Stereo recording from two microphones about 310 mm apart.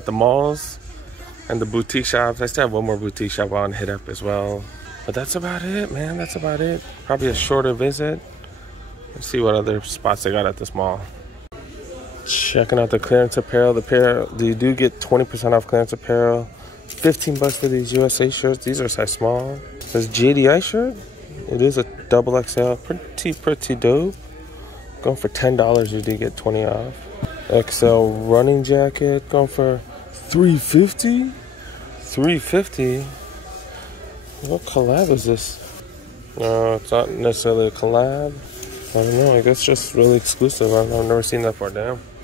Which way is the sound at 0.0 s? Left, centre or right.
Centre.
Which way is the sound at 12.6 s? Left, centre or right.
Centre.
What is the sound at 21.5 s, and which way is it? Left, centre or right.
Speech, centre.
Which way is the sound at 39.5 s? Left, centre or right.
Left.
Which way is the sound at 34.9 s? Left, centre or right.
Left.